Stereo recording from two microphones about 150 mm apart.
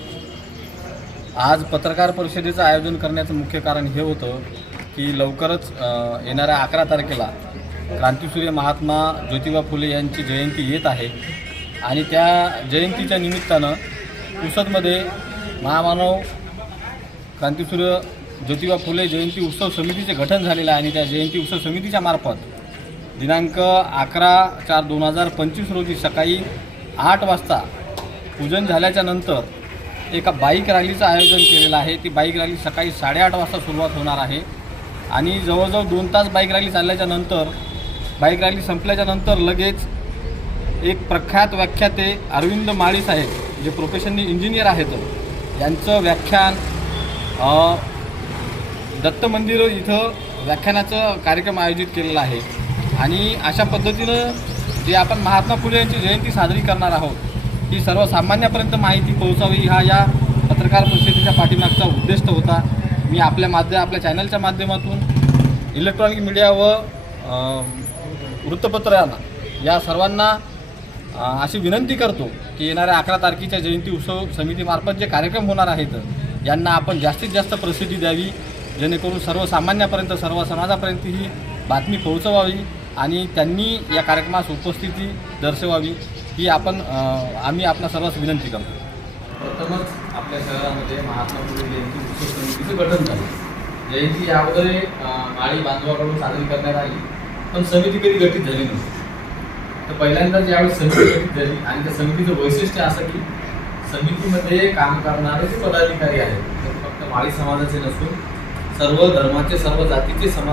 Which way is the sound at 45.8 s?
Centre (ahead or behind).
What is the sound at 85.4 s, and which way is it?
A man's voice, 5° right (ahead or behind).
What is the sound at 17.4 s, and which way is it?
Speech, 5° right (ahead or behind).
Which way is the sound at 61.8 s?
5° right (ahead or behind).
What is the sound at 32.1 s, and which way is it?
Speech, 5° right (ahead or behind).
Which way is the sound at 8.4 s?
5° right (ahead or behind).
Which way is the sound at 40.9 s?
Centre (ahead or behind).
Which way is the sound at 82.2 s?
5° right (ahead or behind).